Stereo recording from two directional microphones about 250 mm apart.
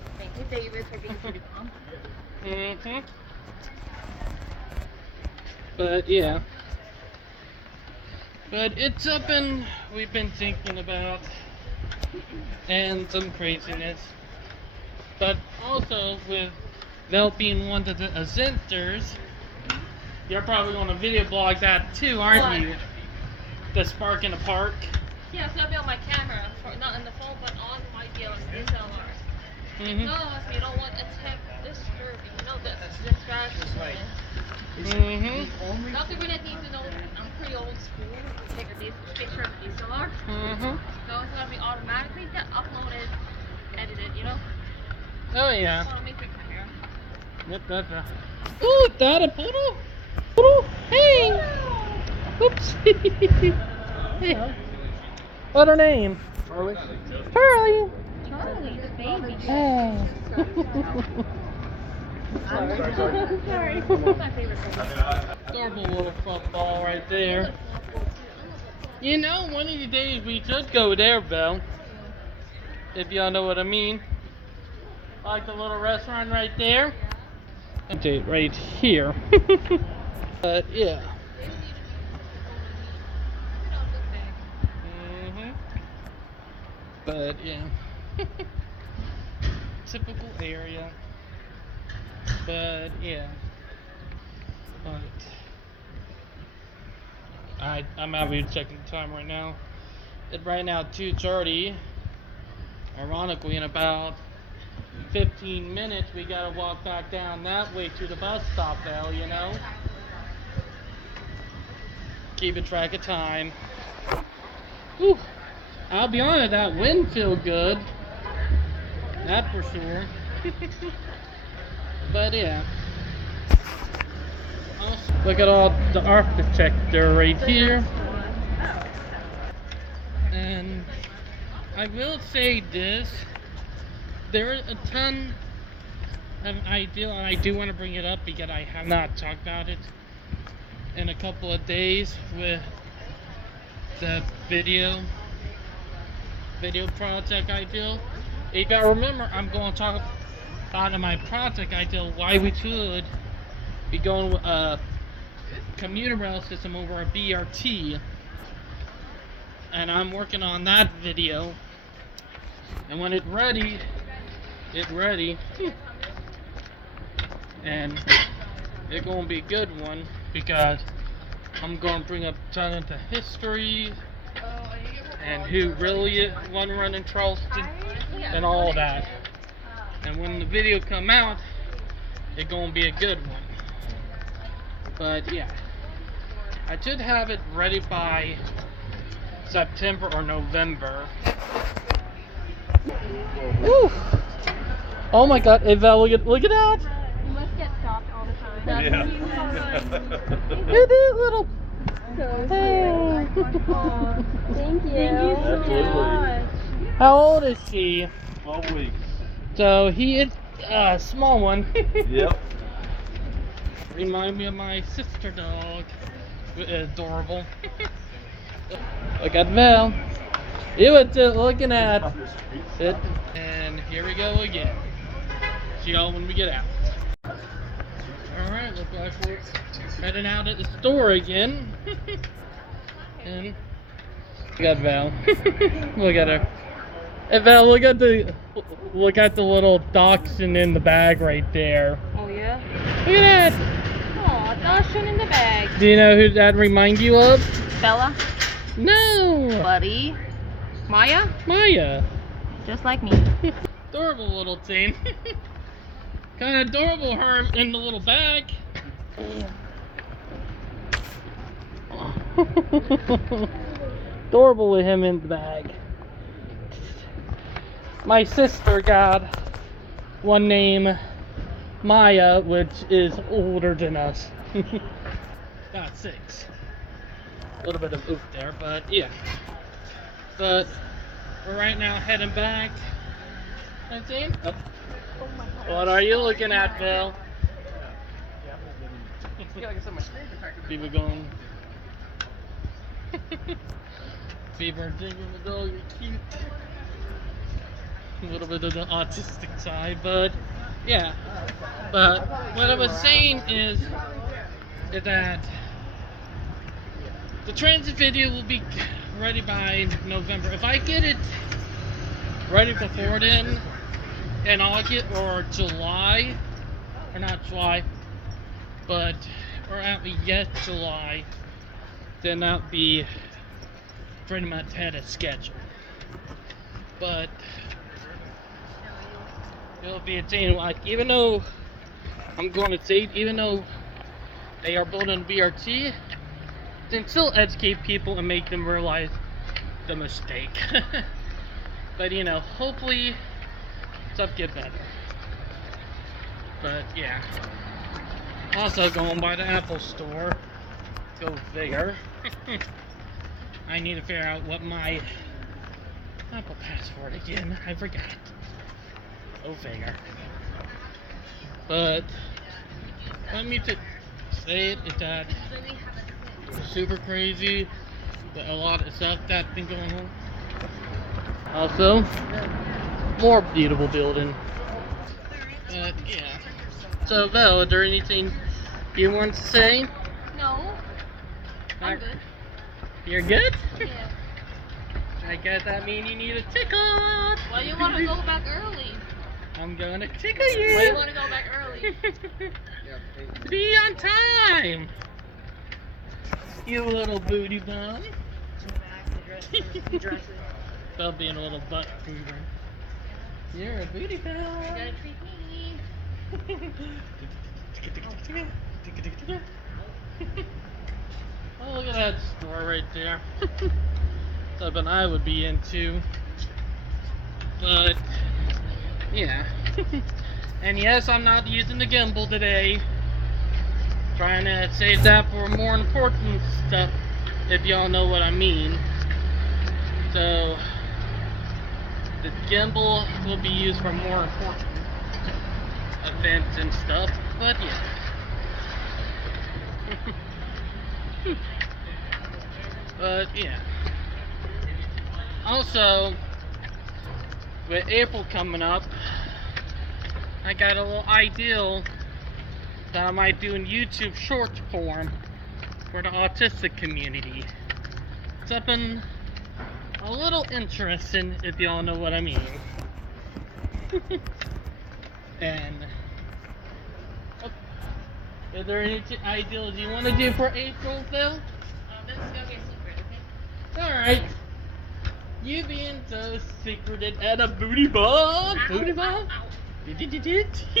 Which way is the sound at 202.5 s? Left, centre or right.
Centre.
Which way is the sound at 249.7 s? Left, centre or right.
Right.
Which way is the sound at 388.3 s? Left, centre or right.
Right.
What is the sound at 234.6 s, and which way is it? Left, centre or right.
Speech, right.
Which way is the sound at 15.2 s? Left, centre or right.
Right.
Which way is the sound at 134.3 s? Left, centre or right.
Right.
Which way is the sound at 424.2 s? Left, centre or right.
Right.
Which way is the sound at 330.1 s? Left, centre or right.
Right.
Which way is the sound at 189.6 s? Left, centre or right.
Right.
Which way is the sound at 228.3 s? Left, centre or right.
Right.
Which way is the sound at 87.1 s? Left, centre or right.
Right.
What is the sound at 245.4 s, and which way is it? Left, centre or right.
Speech, right.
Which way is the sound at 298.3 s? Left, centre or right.
Right.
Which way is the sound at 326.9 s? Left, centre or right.
Right.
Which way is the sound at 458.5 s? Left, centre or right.
Right.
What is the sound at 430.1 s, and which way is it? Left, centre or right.
Speech, right.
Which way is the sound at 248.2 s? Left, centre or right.
Right.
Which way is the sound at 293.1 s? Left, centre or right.
Right.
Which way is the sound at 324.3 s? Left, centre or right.
Right.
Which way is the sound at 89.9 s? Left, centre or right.
Right.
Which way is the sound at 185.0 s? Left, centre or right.
Right.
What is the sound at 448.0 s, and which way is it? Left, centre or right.
Speech, right.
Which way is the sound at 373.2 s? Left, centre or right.
Right.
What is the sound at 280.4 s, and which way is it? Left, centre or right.
Speech, right.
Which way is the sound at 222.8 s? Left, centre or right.
Right.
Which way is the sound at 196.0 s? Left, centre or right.
Right.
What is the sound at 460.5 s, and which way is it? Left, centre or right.
Speech, right.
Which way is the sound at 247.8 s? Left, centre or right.
Right.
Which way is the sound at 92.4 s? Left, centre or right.
Right.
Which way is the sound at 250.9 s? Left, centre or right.
Right.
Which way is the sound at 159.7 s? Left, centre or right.
Right.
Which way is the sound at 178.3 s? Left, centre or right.
Right.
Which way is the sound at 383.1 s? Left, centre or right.
Right.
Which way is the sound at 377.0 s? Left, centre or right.
Right.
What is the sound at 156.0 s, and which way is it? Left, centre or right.
Speech, right.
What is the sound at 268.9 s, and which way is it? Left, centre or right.
Speech, right.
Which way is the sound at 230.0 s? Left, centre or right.
Right.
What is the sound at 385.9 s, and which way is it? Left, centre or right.
Speech, right.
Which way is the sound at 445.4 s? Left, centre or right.
Right.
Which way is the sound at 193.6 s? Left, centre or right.
Right.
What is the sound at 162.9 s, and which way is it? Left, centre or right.
Speech, right.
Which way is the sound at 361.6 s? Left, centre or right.
Right.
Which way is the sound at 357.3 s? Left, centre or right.
Right.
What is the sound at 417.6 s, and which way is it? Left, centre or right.
Speech, right.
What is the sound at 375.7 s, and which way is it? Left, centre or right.
Speech, right.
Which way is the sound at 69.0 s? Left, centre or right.
Right.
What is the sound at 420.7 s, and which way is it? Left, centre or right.
Speech, right.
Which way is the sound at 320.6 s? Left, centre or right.
Right.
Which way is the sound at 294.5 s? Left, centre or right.
Right.